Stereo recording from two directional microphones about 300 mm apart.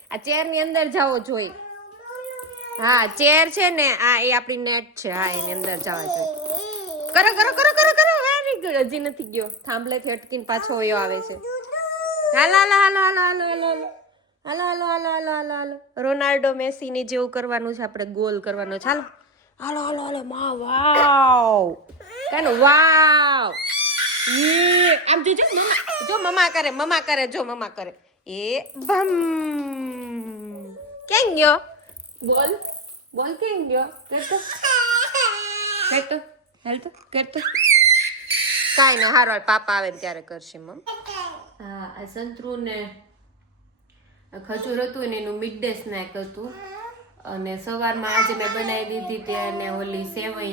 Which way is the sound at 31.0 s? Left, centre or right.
Centre.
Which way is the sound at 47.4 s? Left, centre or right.
Centre.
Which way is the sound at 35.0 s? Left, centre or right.
Right.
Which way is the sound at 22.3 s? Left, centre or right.
Centre.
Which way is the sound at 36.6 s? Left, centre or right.
Centre.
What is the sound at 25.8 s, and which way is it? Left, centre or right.
Speech, centre.